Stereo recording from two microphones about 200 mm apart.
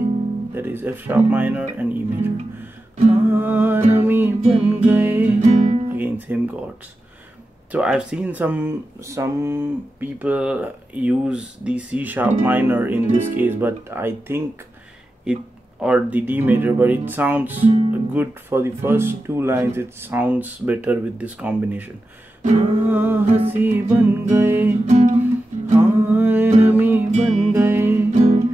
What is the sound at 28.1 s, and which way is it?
Music, 35° right (ahead or behind).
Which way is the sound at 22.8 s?
10° right (ahead or behind).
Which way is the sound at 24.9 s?
35° right (ahead or behind).